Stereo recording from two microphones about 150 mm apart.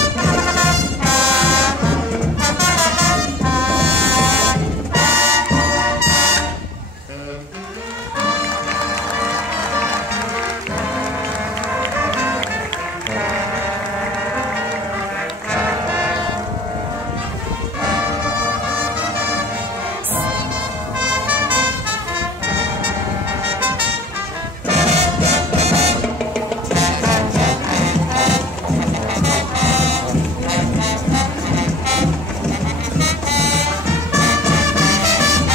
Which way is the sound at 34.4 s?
20° right (ahead or behind).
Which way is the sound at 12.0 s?
15° right (ahead or behind).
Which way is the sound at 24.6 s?
45° right (ahead or behind).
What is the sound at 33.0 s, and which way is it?
Music, 45° right (ahead or behind).